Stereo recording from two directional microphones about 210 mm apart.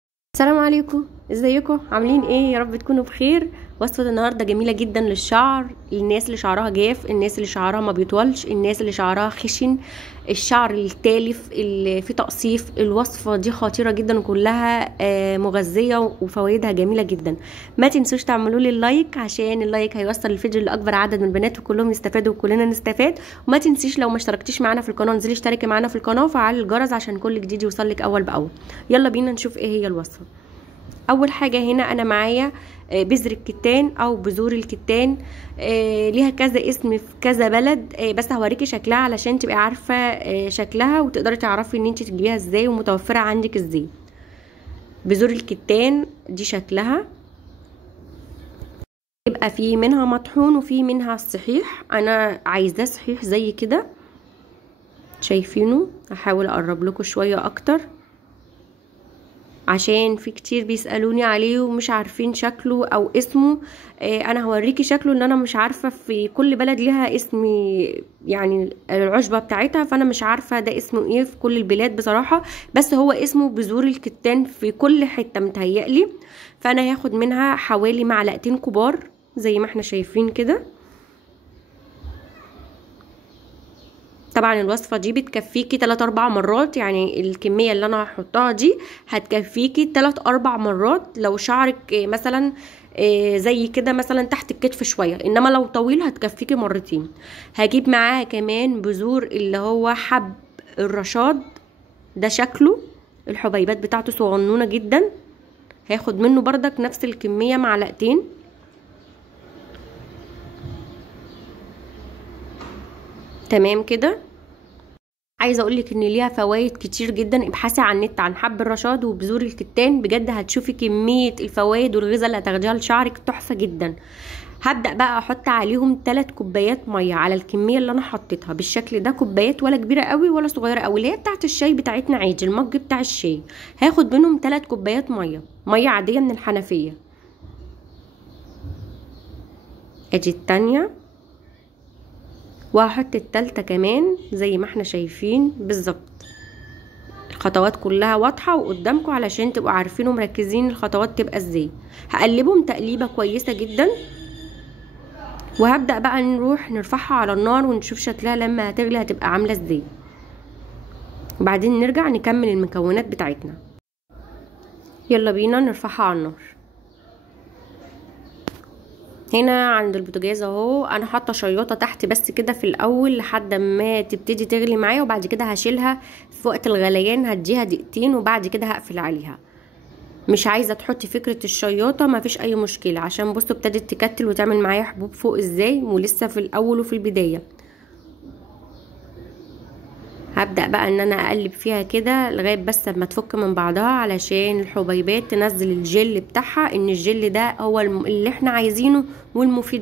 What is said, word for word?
السلام عليكم، ازيكم؟ عاملين ايه؟ يا رب تكونوا بخير. وصفه النهارده جميله جدا للشعر، الناس اللي شعرها جاف، الناس اللي شعرها ما بيطولش، الناس اللي شعرها خشن، الشعر التالف اللي فيه تقصيف. الوصفه دي خطيره جدا وكلها مغذيه وفوائدها جميله جدا. ما تنسوش تعملوا لي اللايك عشان اللايك هيوصل الفيديو لاكبر عدد من البنات وكلهم يستفادوا وكلنا نستفاد. وما تنسيش لو ما اشتركتيش معانا في القناه انزلي اشتركي معانا في القناه وفعلي الجرس عشان كل جديد يوصلك اول باول. يلا بينا نشوف ايه هي الوصفه. اول حاجه هنا انا معايا بذر الكتان او بذور الكتان، ليها كذا اسم في كذا بلد، بس هوريكي شكلها علشان تبقي عارفه شكلها وتقدري تعرفي ان انت تجيبيها ازاي ومتوفره عندك ازاي. بذور الكتان دي شكلها، يبقى في منها مطحون وفي منها الصحيح. انا عايزاه صحيح زي كده، شايفينه؟ هحاول اقرب لكم شويه اكتر عشان في كتير بيسألوني عليه ومش عارفين شكله او اسمه. آه انا هوريكي شكله، ان انا مش عارفة، في كل بلد ليها اسم يعني العشبة بتاعتها، فانا مش عارفة ده اسمه ايه في كل البلاد بصراحة، بس هو اسمه بذور الكتان في كل حتة متهيألي. فانا هاخد منها حوالي معلقتين كبار زي ما احنا شايفين كده. طبعا الوصفه دي بتكفيكي تلات اربع مرات، يعني الكميه اللي انا هحطها دي هتكفيكي تلات اربع مرات لو شعرك مثلا زي كده مثلا تحت الكتف شويه، انما لو طويل هتكفيكي مرتين. هجيب معاها كمان بذور اللي هو حب الرشاد، ده شكله الحبيبات بتاعته صغنونه جدا، هاخد منه بردك نفس الكميه معلقتين. تمام كده. عايزه اقولك ان ليها فوائد كتير جدا، ابحثي على النت عن حب الرشاد وبذور الكتان، بجد هتشوفي كميه الفوائد والغذاء اللي هتاخديها لشعرك تحفه جدا. هبدا بقى احط عليهم ثلاث كوبايات ميه على الكميه اللي انا حطيتها بالشكل ده، كوبايات ولا كبيره قوي ولا صغيره قوي، اللي هي بتاعه الشاي بتاعتنا عادي، المج بتاع الشاي. هاخد منهم ثلاث كوبايات ميه، ميه عاديه من الحنفيه. ادي الثانيه، وهحط التالتة كمان زي ما احنا شايفين بالظبط. الخطوات كلها واضحة وقدامكم علشان تبقوا عارفين ومركزين الخطوات تبقى ازاي. هقلبهم تقليبة كويسة جدا، وهبدأ بقى نروح نرفعها على النار ونشوف شكلها لما هتغلي هتبقى عاملة ازاي، وبعدين نرجع نكمل المكونات بتاعتنا. يلا بينا نرفعها على النار. هنا عند البوتاجاز اهو انا حاطه شياطه تحت بس كده في الاول لحد ما تبتدي تغلي معايا، وبعد كده هشيلها في وقت الغليان، هديها دقيقتين وبعد كده هقفل عليها. مش عايزه تحطي فكره الشياطه، مفيش اي مشكله، عشان بصوا ابتدت تكتل وتعمل معايا حبوب فوق ازاي، ولسه في الاول وفي البدايه. هبدا بقى ان انا اقلب فيها كده لغايه بس ما تفك من بعضها، علشان الحبيبات تنزل الجل بتاعها، ان الجل ده هو اللي احنا عايزينه والمفيد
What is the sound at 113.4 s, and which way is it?
A woman's voice, 5° right (ahead or behind).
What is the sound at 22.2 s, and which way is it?
A woman's voice, 10° right (ahead or behind).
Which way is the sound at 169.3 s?
10° right (ahead or behind).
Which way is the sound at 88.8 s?
Centre (ahead or behind).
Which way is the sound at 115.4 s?
5° right (ahead or behind).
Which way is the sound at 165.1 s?
10° right (ahead or behind).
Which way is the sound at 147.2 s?
5° right (ahead or behind).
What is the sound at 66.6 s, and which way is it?
Speech, 10° right (ahead or behind).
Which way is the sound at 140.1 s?
5° right (ahead or behind).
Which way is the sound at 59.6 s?
10° right (ahead or behind).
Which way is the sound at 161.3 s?
10° right (ahead or behind).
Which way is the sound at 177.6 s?
15° right (ahead or behind).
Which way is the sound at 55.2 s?
10° right (ahead or behind).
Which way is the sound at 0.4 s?
15° right (ahead or behind).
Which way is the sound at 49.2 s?
10° right (ahead or behind).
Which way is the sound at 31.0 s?
5° right (ahead or behind).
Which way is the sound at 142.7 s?
5° right (ahead or behind).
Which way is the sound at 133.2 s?
5° right (ahead or behind).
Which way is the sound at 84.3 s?
5° right (ahead or behind).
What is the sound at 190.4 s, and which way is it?
A woman's voice, 10° right (ahead or behind).